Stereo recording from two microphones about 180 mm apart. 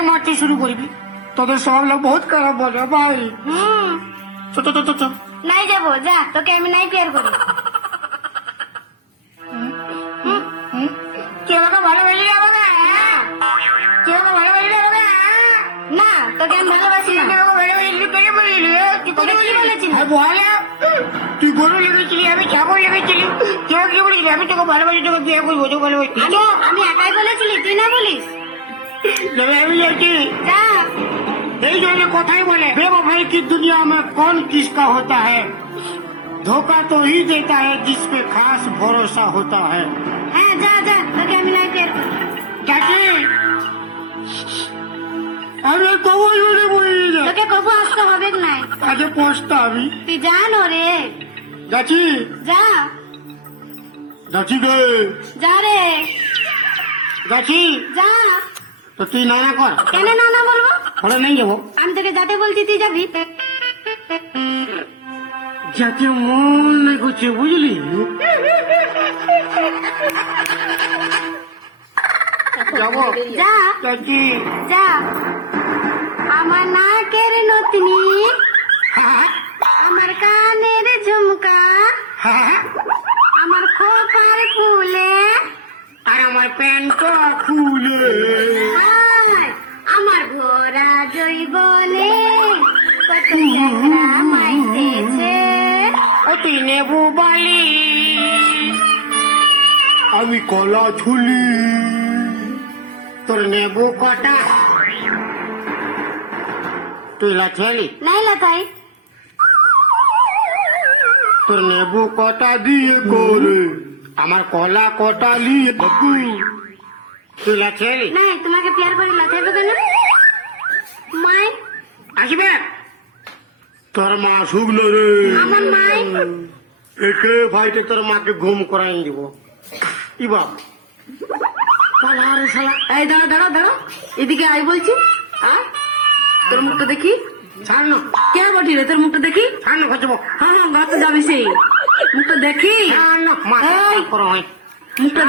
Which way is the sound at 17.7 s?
30° right (ahead or behind).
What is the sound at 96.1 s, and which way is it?
Music, 40° right (ahead or behind).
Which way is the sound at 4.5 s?
40° right (ahead or behind).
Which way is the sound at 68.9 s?
50° right (ahead or behind).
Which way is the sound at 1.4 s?
30° right (ahead or behind).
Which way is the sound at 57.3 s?
40° right (ahead or behind).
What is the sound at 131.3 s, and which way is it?
Speech, 40° right (ahead or behind).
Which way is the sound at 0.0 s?
30° right (ahead or behind).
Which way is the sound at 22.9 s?
10° right (ahead or behind).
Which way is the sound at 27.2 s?
35° right (ahead or behind).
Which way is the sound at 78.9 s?
35° right (ahead or behind).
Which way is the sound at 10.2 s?
25° right (ahead or behind).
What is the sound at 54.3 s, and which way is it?
A man's voice, 40° right (ahead or behind).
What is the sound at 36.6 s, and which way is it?
A woman's voice, 45° right (ahead or behind).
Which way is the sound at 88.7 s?
50° right (ahead or behind).